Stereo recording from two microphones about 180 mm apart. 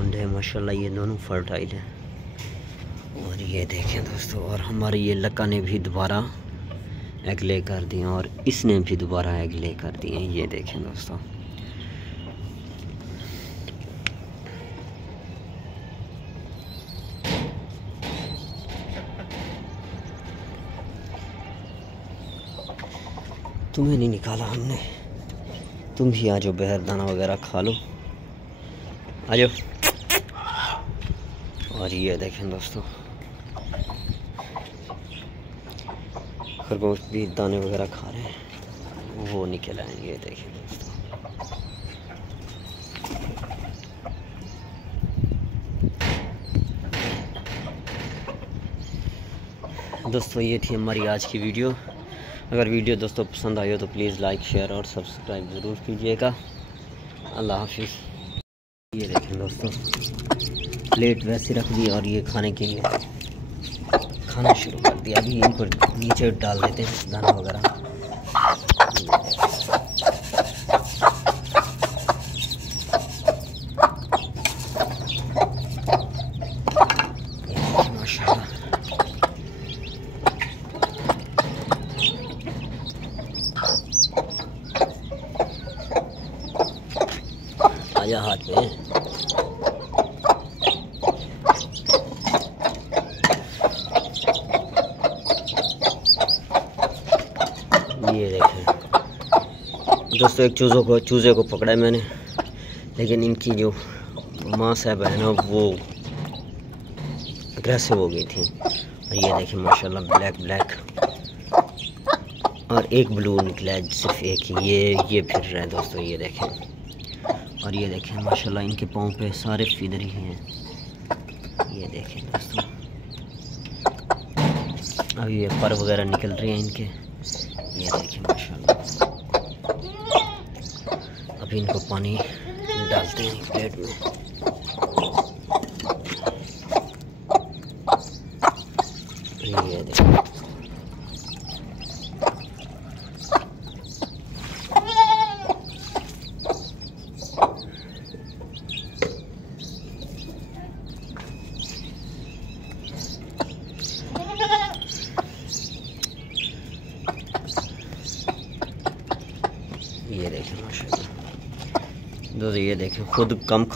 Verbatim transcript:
है माशाल्लाह, ये दोनों फर्टाइल है। और ये देखें दोस्तों, और हमारे ये लक्का ने भी दोबारा एग ले कर दिए और इसने भी दोबारा एग ले कर दिए। ये देखें दोस्तों, तुम्हें नहीं निकाला हमने, तुम भी आ जाओ, बहर दाना वगैरह खा लो, आ जाओ। और ये देखें दोस्तों, खरगोश भी दाने वगैरह खा रहे हैं, वो निकल आए। ये देखें दोस्तों, दोस्तों ये थी हमारी आज की वीडियो। अगर वीडियो दोस्तों पसंद आई हो तो प्लीज़ लाइक, शेयर और सब्सक्राइब ज़रूर कीजिएगा। अल्लाह हाफिज़। ये देखें दोस्तों, प्लेट वैसे रख दी और ये खाने के लिए खाना शुरू कर दिया। अभी इनको नीचे डाल देते हैं दाना वगैरह। माशाल्लाह, आजा हाथ पे। ये देखें दोस्तों, एक चूज़ों को चूज़े को पकड़ा है मैंने, लेकिन इनकी जो माँ साहब है ना वो अग्रेसिव हो गई थी। और ये देखें माशाल्लाह, ब्लैक ब्लैक और एक ब्लू निकला है, सिर्फ एक ही। ये ये फिर रहा है दोस्तों, ये देखें। और ये देखें माशाल्लाह, इनके पाँव पे सारे फीदर ही हैं। ये देखें दोस्तों, अब ये पर वगैरह निकल रहे हैं इनके। ये देखें माशाल्लाह, अभी इनको पानी डालते हैं प्लेट में। ये देखें, ये देखें माशाल्लाह दोस्तों, ये देखें खुद कम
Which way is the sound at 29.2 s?
10° left (ahead or behind).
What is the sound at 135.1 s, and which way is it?
Chicken, 40° left (ahead or behind).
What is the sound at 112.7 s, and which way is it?
Speech, 10° left (ahead or behind).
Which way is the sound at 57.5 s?
10° left (ahead or behind).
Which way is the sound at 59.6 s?
15° left (ahead or behind).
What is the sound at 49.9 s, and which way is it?
Speech, 15° left (ahead or behind).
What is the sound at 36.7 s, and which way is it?
Speech, 10° left (ahead or behind).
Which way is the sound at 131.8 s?
Centre (ahead or behind).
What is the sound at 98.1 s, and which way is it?
Chicken, 10° left (ahead or behind).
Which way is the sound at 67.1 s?
5° right (ahead or behind).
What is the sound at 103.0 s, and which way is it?
Speech, 15° left (ahead or behind).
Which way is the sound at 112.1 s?
Centre (ahead or behind).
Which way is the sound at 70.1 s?
10° left (ahead or behind).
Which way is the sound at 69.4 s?
10° right (ahead or behind).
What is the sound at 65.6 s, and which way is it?
Chicken, 30° left (ahead or behind).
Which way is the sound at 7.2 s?
25° left (ahead or behind).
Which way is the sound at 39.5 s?
10° left (ahead or behind).